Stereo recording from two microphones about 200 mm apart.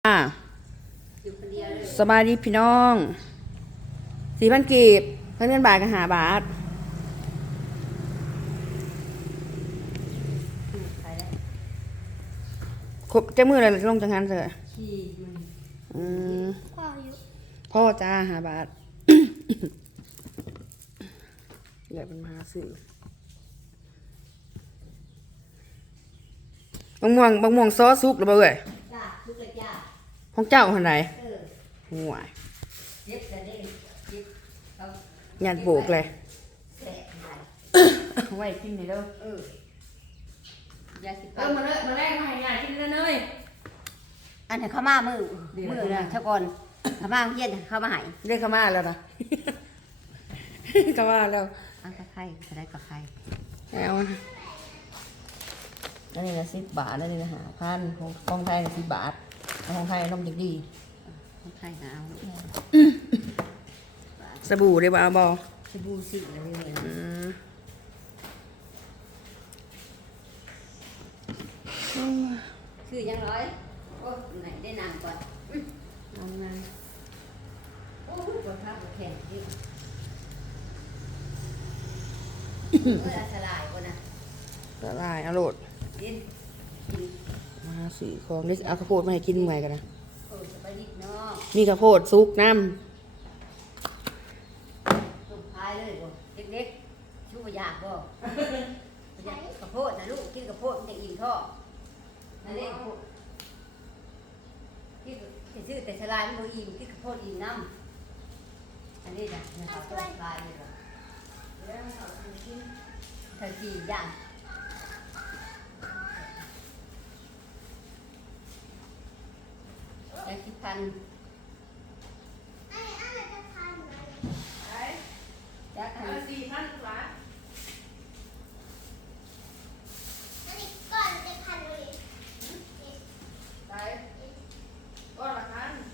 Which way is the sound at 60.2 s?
25° left (ahead or behind).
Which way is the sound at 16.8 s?
30° right (ahead or behind).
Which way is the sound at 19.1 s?
30° right (ahead or behind).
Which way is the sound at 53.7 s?
45° left (ahead or behind).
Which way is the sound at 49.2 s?
40° left (ahead or behind).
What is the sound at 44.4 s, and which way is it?
A woman's voice, centre (ahead or behind).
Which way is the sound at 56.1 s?
20° left (ahead or behind).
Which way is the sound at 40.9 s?
Centre (ahead or behind).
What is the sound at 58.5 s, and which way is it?
A woman's voice, 20° left (ahead or behind).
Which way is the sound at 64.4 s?
65° left (ahead or behind).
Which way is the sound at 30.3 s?
Centre (ahead or behind).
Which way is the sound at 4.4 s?
10° right (ahead or behind).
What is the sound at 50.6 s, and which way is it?
A woman's voice, 40° left (ahead or behind).